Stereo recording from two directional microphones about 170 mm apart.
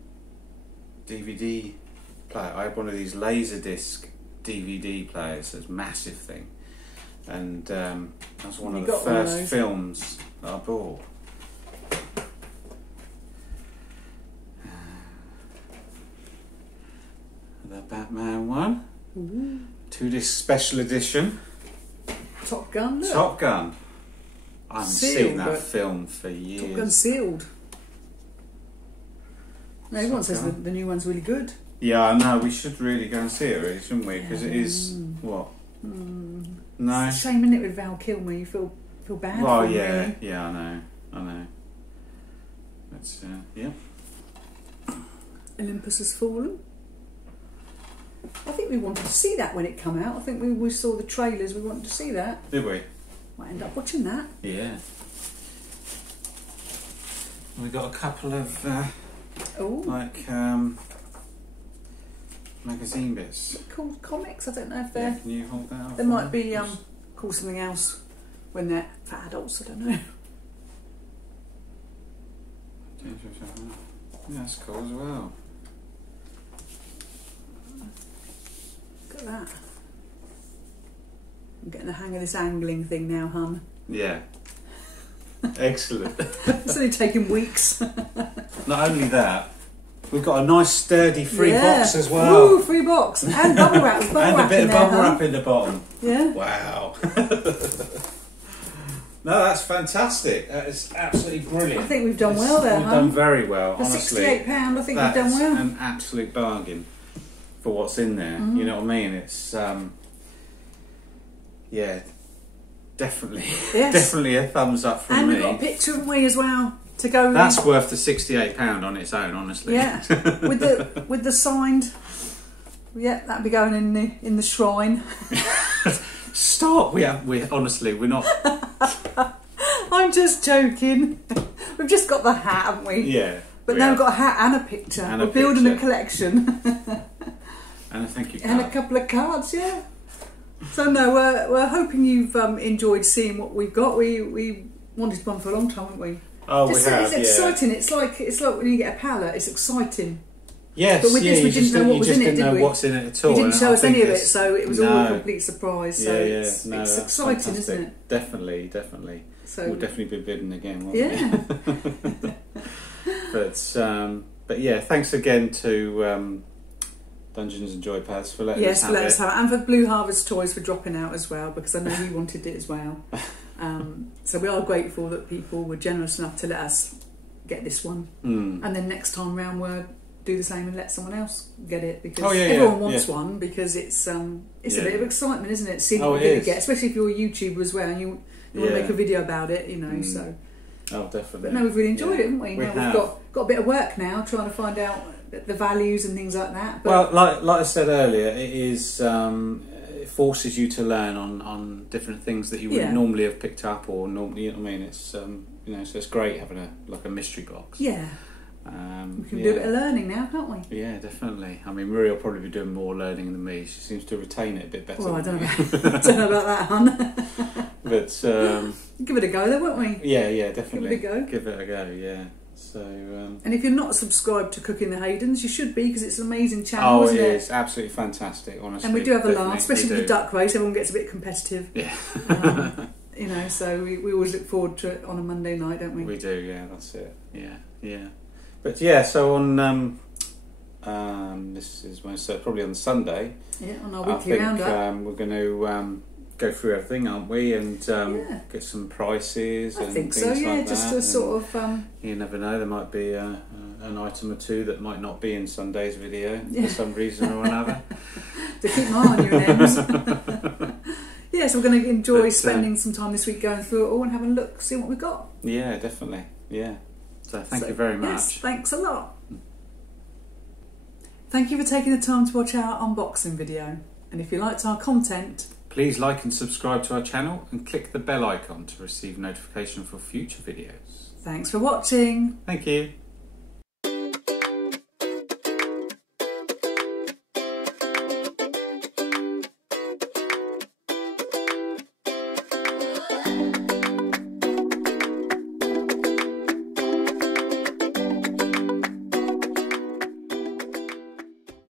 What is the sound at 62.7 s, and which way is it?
Speech, 10° right (ahead or behind).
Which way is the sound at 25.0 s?
Centre (ahead or behind).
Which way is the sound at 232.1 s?
10° right (ahead or behind).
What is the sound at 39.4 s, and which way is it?
Speech, 10° right (ahead or behind).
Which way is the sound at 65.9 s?
10° left (ahead or behind).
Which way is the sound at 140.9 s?
15° left (ahead or behind).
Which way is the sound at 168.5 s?
15° left (ahead or behind).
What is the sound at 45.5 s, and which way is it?
Speech, 15° left (ahead or behind).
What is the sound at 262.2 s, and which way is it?
Speech, 15° left (ahead or behind).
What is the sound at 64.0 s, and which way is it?
Speech, 10° left (ahead or behind).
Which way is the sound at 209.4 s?
10° left (ahead or behind).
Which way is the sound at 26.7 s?
15° left (ahead or behind).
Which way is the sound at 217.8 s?
5° right (ahead or behind).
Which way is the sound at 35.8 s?
10° left (ahead or behind).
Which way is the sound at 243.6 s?
15° left (ahead or behind).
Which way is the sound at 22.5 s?
20° left (ahead or behind).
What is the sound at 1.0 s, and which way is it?
Speech, 10° right (ahead or behind).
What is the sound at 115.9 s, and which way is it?
Speech, 15° left (ahead or behind).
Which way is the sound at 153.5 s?
15° left (ahead or behind).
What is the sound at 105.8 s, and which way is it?
Speech, 5° right (ahead or behind).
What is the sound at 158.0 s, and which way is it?
Speech, 15° right (ahead or behind).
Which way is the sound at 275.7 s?
10° right (ahead or behind).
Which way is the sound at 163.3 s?
15° right (ahead or behind).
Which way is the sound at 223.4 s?
15° left (ahead or behind).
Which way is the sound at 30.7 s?
10° left (ahead or behind).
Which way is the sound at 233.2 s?
15° left (ahead or behind).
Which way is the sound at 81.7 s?
15° left (ahead or behind).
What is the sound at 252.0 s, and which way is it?
Speech, 10° right (ahead or behind).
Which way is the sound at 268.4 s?
15° left (ahead or behind).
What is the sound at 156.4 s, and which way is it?
A woman's voice, 15° left (ahead or behind).